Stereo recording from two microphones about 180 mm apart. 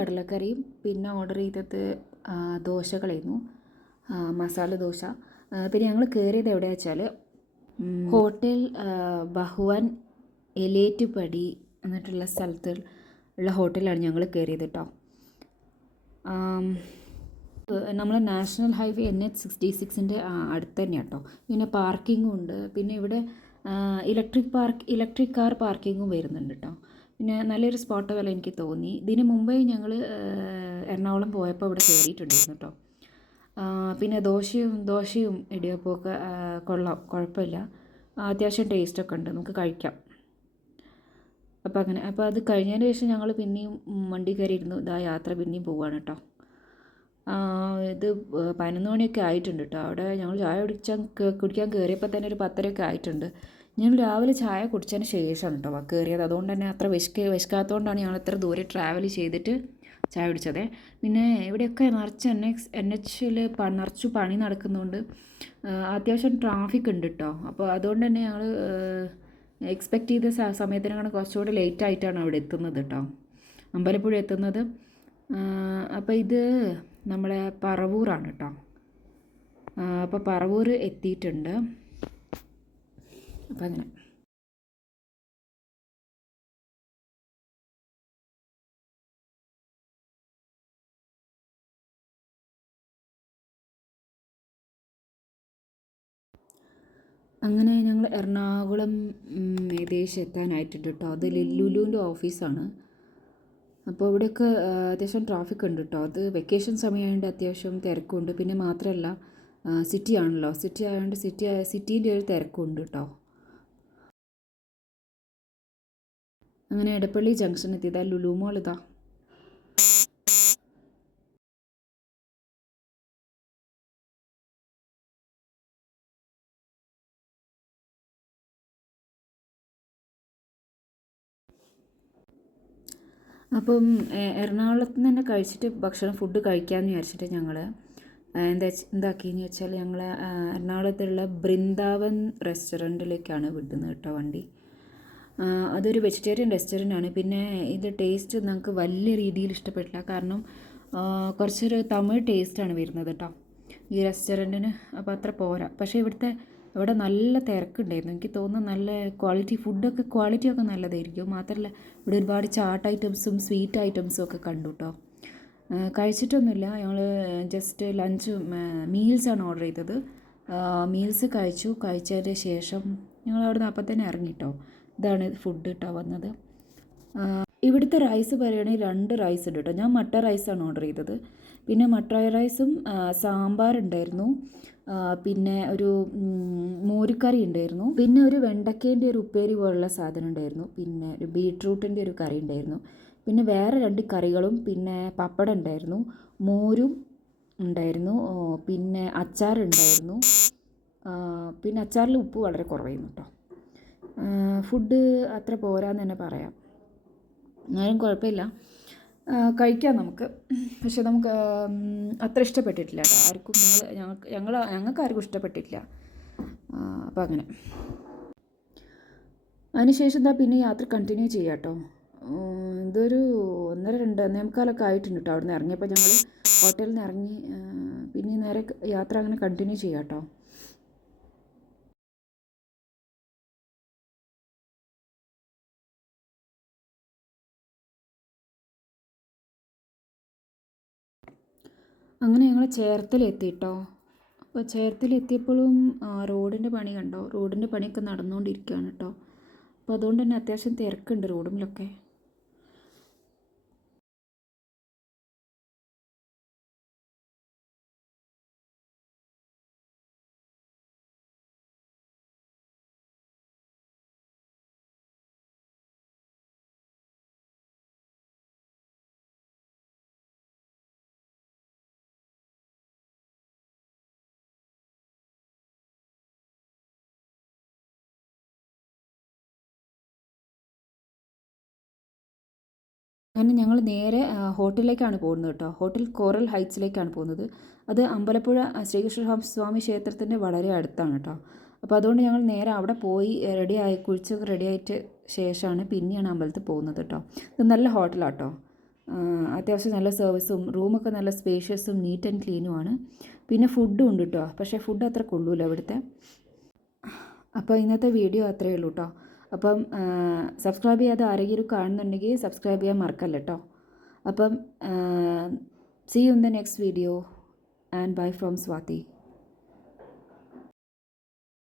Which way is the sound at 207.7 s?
5° left (ahead or behind).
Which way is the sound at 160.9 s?
10° left (ahead or behind).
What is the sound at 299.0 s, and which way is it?
A woman's voice, 15° left (ahead or behind).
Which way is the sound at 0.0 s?
10° left (ahead or behind).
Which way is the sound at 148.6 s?
15° left (ahead or behind).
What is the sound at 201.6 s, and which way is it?
A woman's voice, 5° left (ahead or behind).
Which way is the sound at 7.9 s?
10° right (ahead or behind).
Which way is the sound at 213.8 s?
Centre (ahead or behind).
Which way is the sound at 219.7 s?
20° left (ahead or behind).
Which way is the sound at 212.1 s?
15° left (ahead or behind).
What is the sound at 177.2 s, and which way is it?
A woman's voice, 15° left (ahead or behind).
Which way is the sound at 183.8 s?
15° left (ahead or behind).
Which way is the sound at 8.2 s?
15° left (ahead or behind).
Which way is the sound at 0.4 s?
15° right (ahead or behind).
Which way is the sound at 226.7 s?
20° left (ahead or behind).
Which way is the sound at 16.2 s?
10° left (ahead or behind).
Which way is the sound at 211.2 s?
35° left (ahead or behind).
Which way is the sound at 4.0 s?
10° left (ahead or behind).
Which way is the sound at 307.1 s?
15° left (ahead or behind).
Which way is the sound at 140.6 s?
45° right (ahead or behind).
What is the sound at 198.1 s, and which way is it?
A woman's voice, 15° right (ahead or behind).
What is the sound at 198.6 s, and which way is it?
A woman's voice, 10° left (ahead or behind).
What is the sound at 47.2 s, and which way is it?
A woman's voice, 10° left (ahead or behind).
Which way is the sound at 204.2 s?
10° left (ahead or behind).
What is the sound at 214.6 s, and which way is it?
A woman's voice, 15° left (ahead or behind).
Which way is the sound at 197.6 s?
10° left (ahead or behind).